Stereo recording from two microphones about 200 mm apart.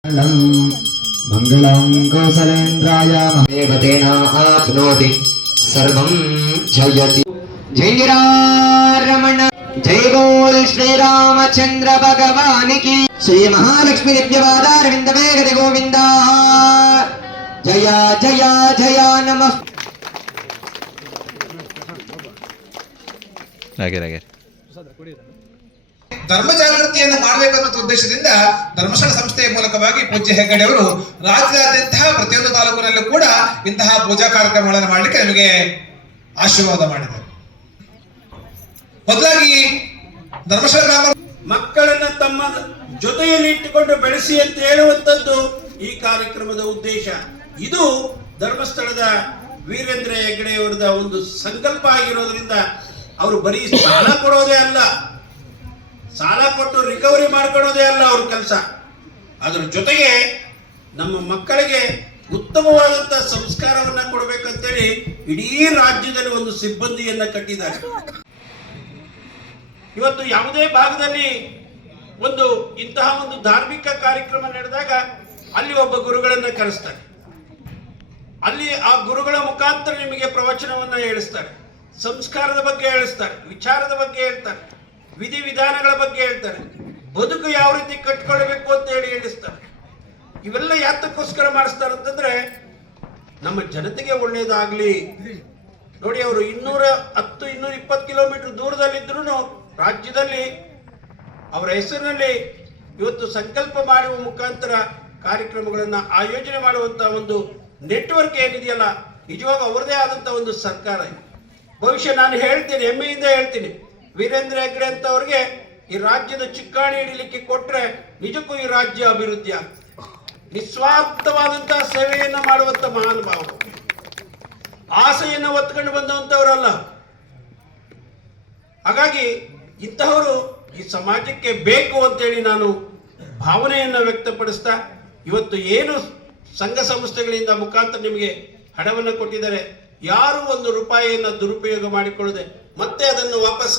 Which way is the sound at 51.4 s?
55° right (ahead or behind).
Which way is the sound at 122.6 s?
75° right (ahead or behind).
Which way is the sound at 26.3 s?
70° right (ahead or behind).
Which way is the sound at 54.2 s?
55° right (ahead or behind).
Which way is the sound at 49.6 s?
55° right (ahead or behind).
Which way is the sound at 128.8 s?
75° right (ahead or behind).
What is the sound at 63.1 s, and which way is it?
Music, 55° right (ahead or behind).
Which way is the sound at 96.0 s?
75° right (ahead or behind).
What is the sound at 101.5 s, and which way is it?
A man's voice, 75° right (ahead or behind).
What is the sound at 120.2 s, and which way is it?
Speech, 75° right (ahead or behind).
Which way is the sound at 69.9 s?
75° right (ahead or behind).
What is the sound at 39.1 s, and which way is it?
A man's voice, 70° right (ahead or behind).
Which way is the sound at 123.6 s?
60° right (ahead or behind).